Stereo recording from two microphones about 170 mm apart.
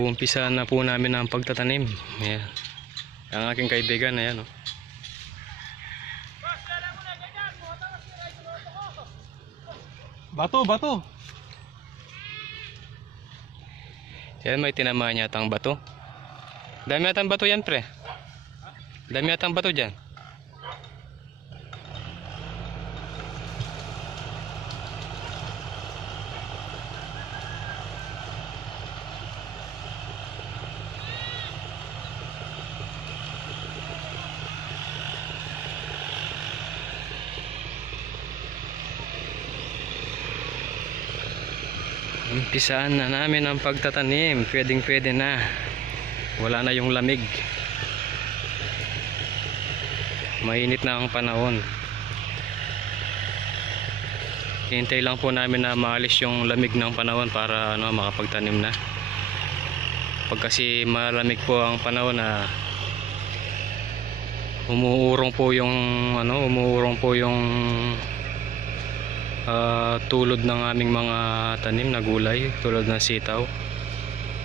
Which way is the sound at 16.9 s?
Centre (ahead or behind).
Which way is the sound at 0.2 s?
20° left (ahead or behind).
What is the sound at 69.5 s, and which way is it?
Speech, 5° left (ahead or behind).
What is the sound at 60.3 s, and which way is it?
Speech, centre (ahead or behind).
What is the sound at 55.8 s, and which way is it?
Speech, 5° right (ahead or behind).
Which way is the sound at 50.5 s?
10° left (ahead or behind).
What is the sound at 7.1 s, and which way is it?
Vehicle, 45° right (ahead or behind).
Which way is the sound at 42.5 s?
10° left (ahead or behind).